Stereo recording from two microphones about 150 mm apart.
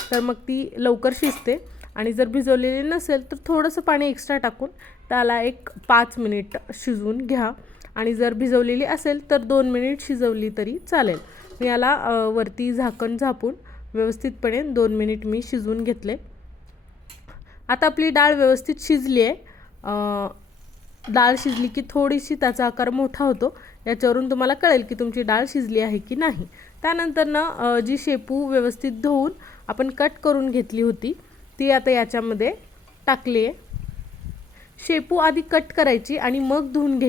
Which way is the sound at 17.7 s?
15° left (ahead or behind).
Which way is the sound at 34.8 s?
15° left (ahead or behind).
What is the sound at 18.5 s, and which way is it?
Speech, 20° left (ahead or behind).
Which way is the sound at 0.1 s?
20° left (ahead or behind).